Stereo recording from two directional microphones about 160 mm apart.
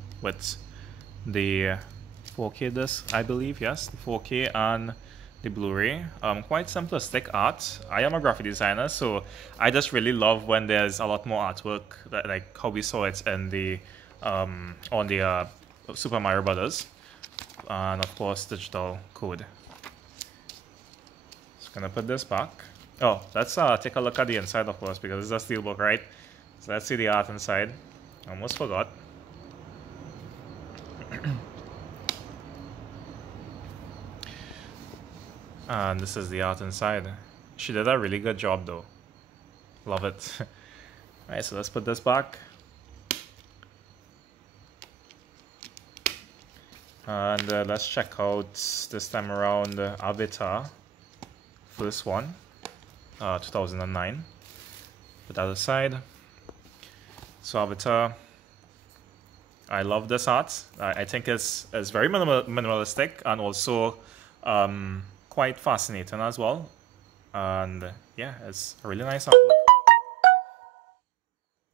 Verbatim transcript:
with the four K disc, I believe, yes, the four K and the Blu-ray. Um, quite simplistic art. I am a graphic designer, so I just really love when there's a lot more artwork, that, like how we saw it in the um, on the uh, Super Mario Brothers, and of course digital code. Just gonna put this back. Oh, let's uh, take a look at the inside, of course, because it's a steelbook, right? So let's see the art inside. Almost forgot. And this is the art inside. She did a really good job though. Love it. Alright, so let's put this back. And uh, let's check out this time around uh, Avatar. First one. Uh, two thousand nine. Put that aside. So Avatar. I love this art. I, I think it's, it's very minimal, minimalistic and also um, quite fascinating as well. And yeah, it's a really nice artwork.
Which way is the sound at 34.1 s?
5° left (ahead or behind).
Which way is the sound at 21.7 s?
10° left (ahead or behind).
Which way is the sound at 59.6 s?
5° right (ahead or behind).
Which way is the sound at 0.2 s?
5° right (ahead or behind).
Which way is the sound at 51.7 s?
15° left (ahead or behind).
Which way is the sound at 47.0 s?
15° left (ahead or behind).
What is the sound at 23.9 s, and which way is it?
Speech, 10° left (ahead or behind).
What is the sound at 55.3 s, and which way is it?
Speech, 15° left (ahead or behind).